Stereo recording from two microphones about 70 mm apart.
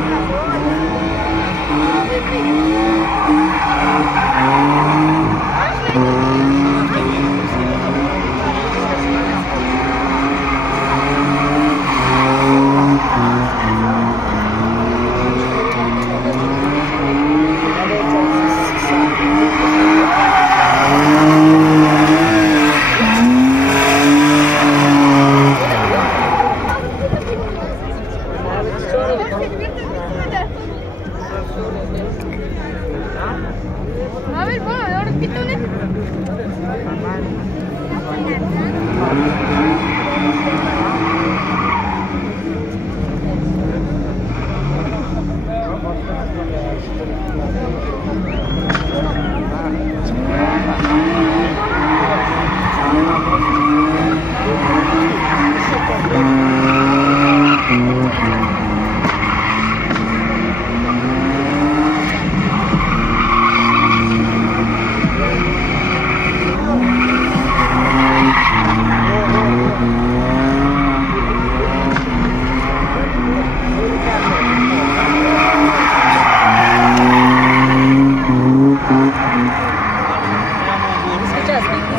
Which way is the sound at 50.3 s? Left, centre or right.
Right.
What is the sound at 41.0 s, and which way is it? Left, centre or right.
Vehicle, right.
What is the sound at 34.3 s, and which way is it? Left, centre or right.
Vehicle, centre.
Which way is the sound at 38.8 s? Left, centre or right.
Right.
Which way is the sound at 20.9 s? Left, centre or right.
Centre.